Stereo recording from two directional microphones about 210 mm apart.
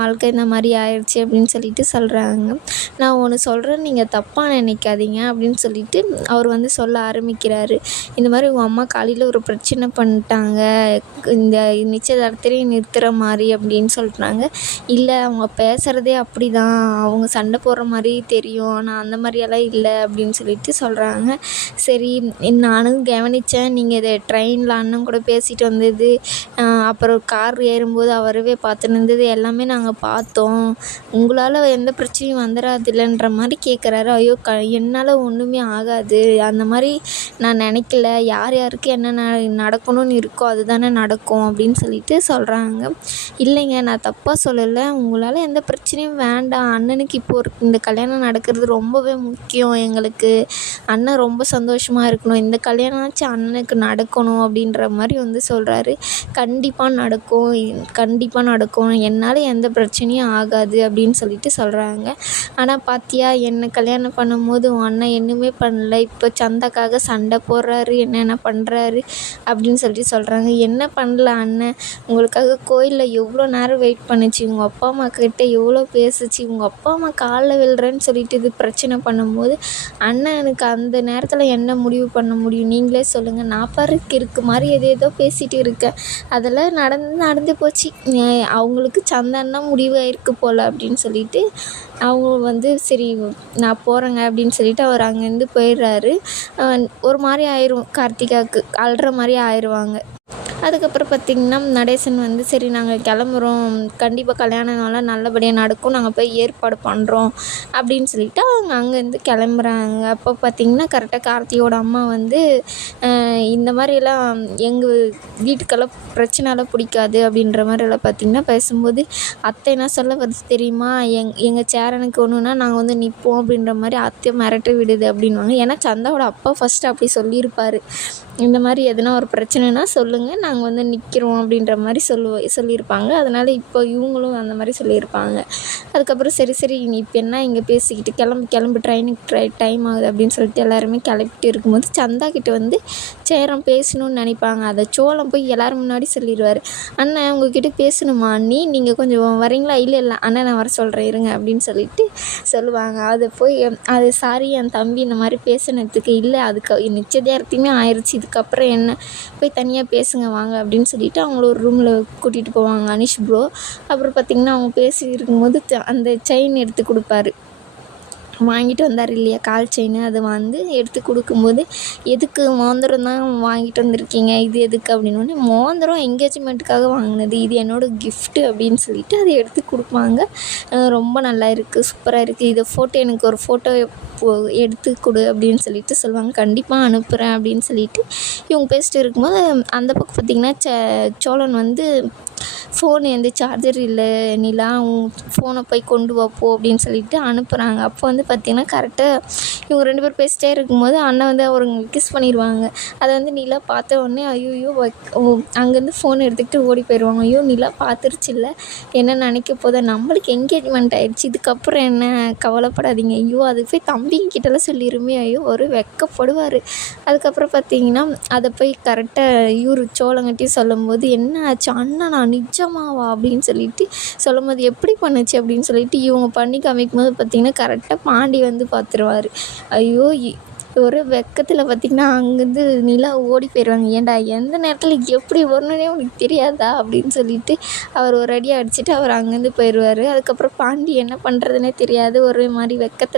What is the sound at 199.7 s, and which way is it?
A woman's voice, 55° right (ahead or behind).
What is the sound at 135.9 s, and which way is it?
Speech, 45° right (ahead or behind).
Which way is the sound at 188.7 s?
50° right (ahead or behind).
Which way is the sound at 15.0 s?
45° right (ahead or behind).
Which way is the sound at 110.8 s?
45° right (ahead or behind).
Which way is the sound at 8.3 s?
50° right (ahead or behind).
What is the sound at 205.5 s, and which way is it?
Speech, 45° right (ahead or behind).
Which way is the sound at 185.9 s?
50° right (ahead or behind).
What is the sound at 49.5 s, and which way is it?
A woman's voice, 45° right (ahead or behind).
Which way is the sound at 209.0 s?
45° right (ahead or behind).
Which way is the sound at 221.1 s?
45° right (ahead or behind).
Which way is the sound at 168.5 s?
45° right (ahead or behind).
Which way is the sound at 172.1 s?
45° right (ahead or behind).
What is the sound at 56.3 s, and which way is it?
A woman's voice, 45° right (ahead or behind).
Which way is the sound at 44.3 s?
45° right (ahead or behind).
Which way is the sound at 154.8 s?
45° right (ahead or behind).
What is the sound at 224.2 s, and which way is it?
A woman's voice, 45° right (ahead or behind).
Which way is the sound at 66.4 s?
45° right (ahead or behind).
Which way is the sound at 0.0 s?
45° right (ahead or behind).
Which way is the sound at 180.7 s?
50° right (ahead or behind).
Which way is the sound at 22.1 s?
45° right (ahead or behind).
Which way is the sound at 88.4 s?
40° right (ahead or behind).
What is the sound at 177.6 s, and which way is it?
A woman's voice, 45° right (ahead or behind).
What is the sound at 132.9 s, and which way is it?
Speech, 45° right (ahead or behind).